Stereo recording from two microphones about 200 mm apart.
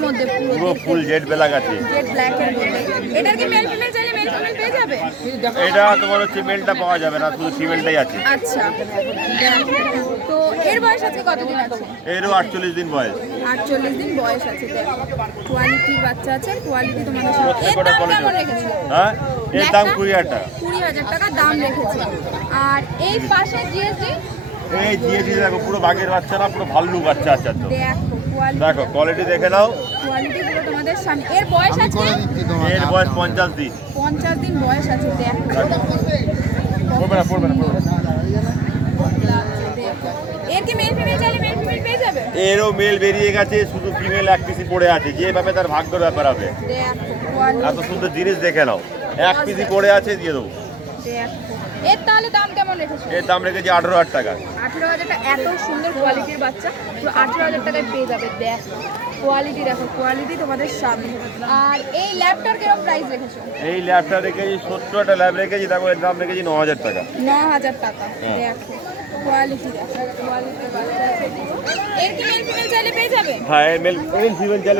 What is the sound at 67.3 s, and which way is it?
Speech, 50° right (ahead or behind).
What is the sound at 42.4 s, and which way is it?
Speech, 5° right (ahead or behind).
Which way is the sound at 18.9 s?
5° right (ahead or behind).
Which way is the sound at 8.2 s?
55° right (ahead or behind).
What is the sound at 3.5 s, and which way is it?
Chatter, 60° right (ahead or behind).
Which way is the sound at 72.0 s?
50° right (ahead or behind).